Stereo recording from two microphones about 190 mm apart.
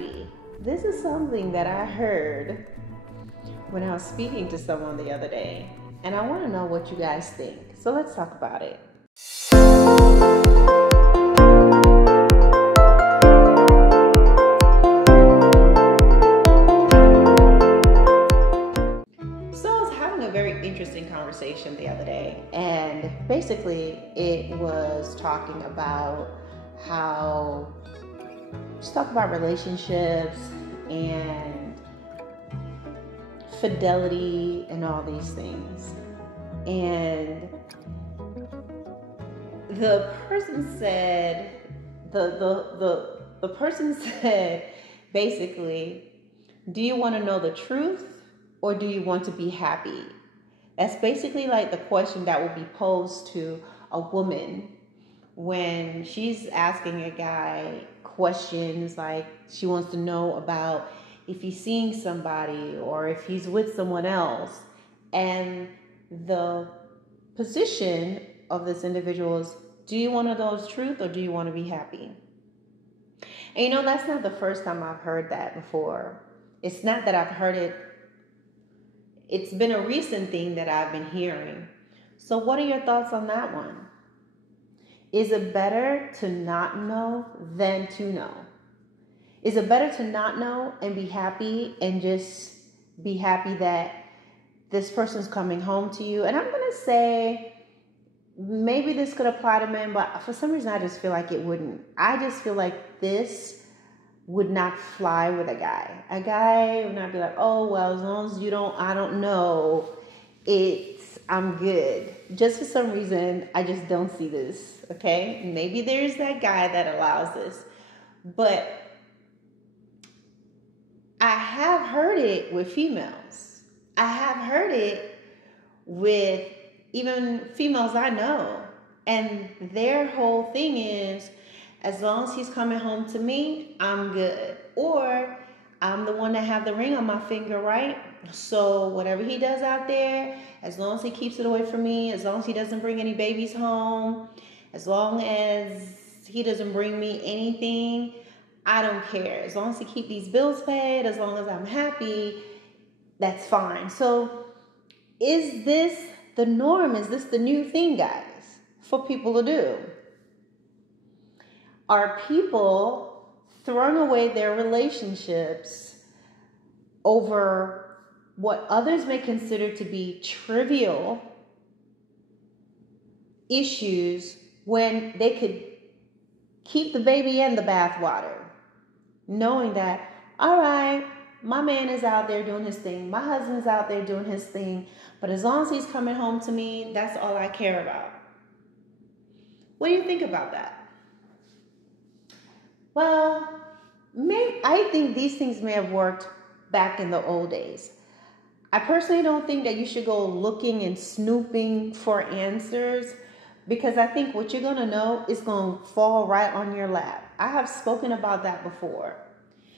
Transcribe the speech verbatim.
This is something that I heard when I was speaking to someone the other day, and I want to know what you guys think. So let's talk about it. Interesting conversation the other day, and basically it was talking about how just talk about relationships and fidelity and all these things. And the person said the the the, the person said basically, do you want to know the truth or do you want to be happy? That's basically like the question that will be posed to a woman when she's asking a guy questions, like she wants to know about if he's seeing somebody or if he's with someone else. And the position of this individual is, do you want to know the truth or do you want to be happy? And you know, that's not the first time I've heard that before. It's not that I've heard it. It's been a recent thing that I've been hearing. So what are your thoughts on that one? Is it better to not know than to know? Is it better to not know and be happy and just be happy that this person's coming home to you? And I'm going to say maybe this could apply to men, but for some reason I just feel like it wouldn't. I just feel like this would not fly with a guy. A guy would not be like, oh, well, as long as you don't, I don't know, it's, I'm good. Just for some reason, I just don't see this, okay? Maybe there's that guy that allows this. But I have heard it with females. I have heard it with even females I know. And their whole thing is, as long as he's coming home to me, I'm good. Or I'm the one that have the ring on my finger, right? So whatever he does out there, as long as he keeps it away from me, as long as he doesn't bring any babies home, as long as he doesn't bring me anything, I don't care. As long as he keep these bills paid, as long as I'm happy, that's fine. So is this the norm? Is this the new thing, guys, for people to do? Are people throwing away their relationships over what others may consider to be trivial issues when they could keep the baby in the bathwater, knowing that, all right, my man is out there doing his thing, my husband's out there doing his thing, but as long as he's coming home to me, that's all I care about. What do you think about that? Well, may, I think these things may have worked back in the old days. I personally don't think that you should go looking and snooping for answers, because I think what you're going to know is going to fall right on your lap. I have spoken about that before.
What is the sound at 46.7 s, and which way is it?
A woman's voice, 30° right (ahead or behind).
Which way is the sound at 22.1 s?
25° right (ahead or behind).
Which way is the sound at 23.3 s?
20° right (ahead or behind).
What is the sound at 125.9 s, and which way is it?
A woman's voice, 40° right (ahead or behind).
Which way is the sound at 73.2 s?
30° right (ahead or behind).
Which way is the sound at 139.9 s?
35° right (ahead or behind).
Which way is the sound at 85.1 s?
20° right (ahead or behind).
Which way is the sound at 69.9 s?
30° right (ahead or behind).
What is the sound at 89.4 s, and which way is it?
A woman's voice, 20° right (ahead or behind).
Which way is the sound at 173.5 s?
30° right (ahead or behind).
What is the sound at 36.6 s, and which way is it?
A woman's voice, 25° right (ahead or behind).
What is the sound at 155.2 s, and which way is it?
A woman's voice, 25° right (ahead or behind).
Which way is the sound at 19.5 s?
35° right (ahead or behind).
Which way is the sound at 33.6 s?
30° right (ahead or behind).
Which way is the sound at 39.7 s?
40° right (ahead or behind).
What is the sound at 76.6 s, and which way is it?
A woman's voice, 25° right (ahead or behind).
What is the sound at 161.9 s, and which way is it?
A woman's voice, 25° right (ahead or behind).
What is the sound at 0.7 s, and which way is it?
A woman's voice, 35° right (ahead or behind).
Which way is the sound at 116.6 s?
40° right (ahead or behind).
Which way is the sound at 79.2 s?
35° right (ahead or behind).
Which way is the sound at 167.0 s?
25° right (ahead or behind).